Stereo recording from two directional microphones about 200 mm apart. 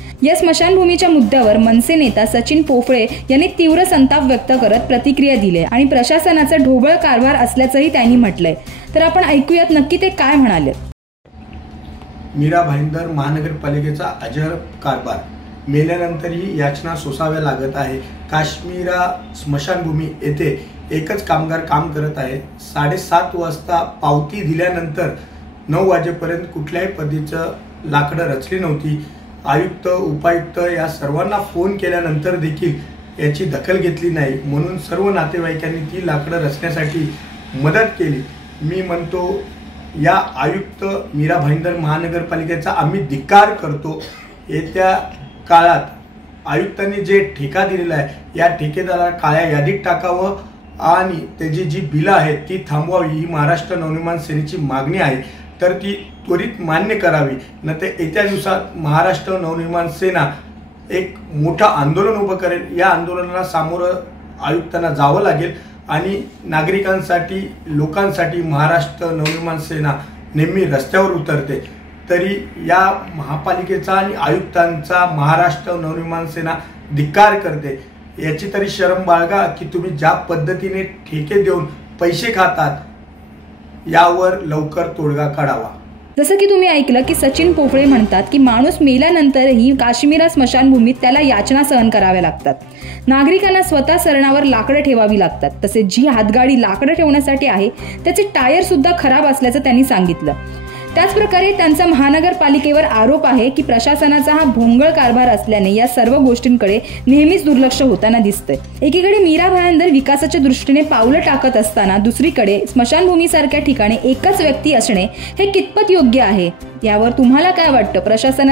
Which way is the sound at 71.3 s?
Centre (ahead or behind).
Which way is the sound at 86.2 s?
45° right (ahead or behind).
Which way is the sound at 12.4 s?
Centre (ahead or behind).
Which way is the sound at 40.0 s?
Centre (ahead or behind).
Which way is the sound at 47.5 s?
Centre (ahead or behind).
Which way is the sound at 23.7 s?
Centre (ahead or behind).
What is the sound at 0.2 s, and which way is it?
A woman's voice, 45° right (ahead or behind).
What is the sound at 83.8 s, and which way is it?
Speech, centre (ahead or behind).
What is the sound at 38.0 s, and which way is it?
Speech, centre (ahead or behind).